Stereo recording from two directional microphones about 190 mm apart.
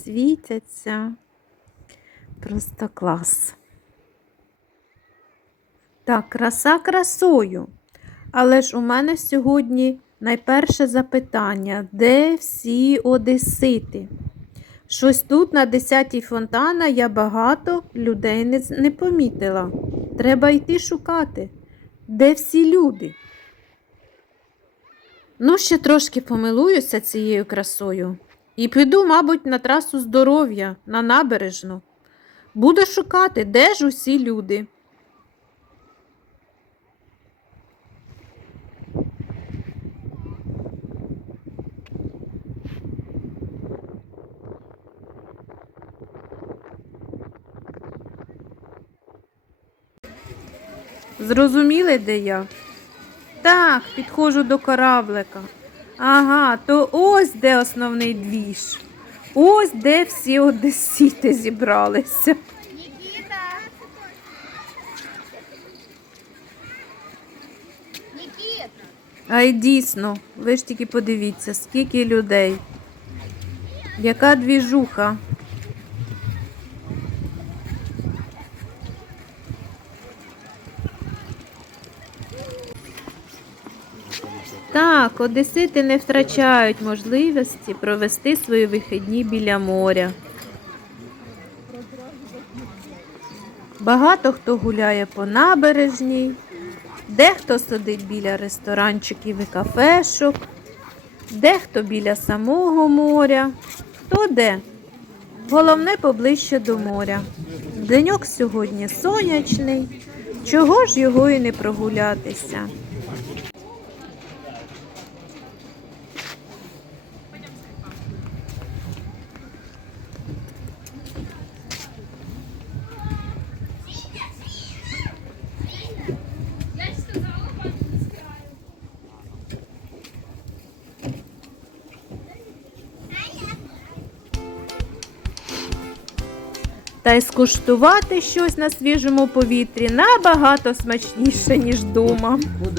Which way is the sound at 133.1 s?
40° right (ahead or behind).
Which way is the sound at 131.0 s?
45° right (ahead or behind).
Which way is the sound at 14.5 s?
20° left (ahead or behind).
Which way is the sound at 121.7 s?
5° right (ahead or behind).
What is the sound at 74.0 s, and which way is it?
Speech, 15° left (ahead or behind).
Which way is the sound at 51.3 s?
15° left (ahead or behind).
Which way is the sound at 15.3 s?
20° left (ahead or behind).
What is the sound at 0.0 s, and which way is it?
A woman's voice, 20° left (ahead or behind).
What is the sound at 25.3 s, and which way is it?
Speech, 20° left (ahead or behind).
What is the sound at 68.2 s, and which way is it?
Children playing, 20° right (ahead or behind).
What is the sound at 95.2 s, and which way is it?
Speech, 15° left (ahead or behind).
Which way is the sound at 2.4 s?
20° left (ahead or behind).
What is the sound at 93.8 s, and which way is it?
Speech, 15° left (ahead or behind).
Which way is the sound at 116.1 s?
Centre (ahead or behind).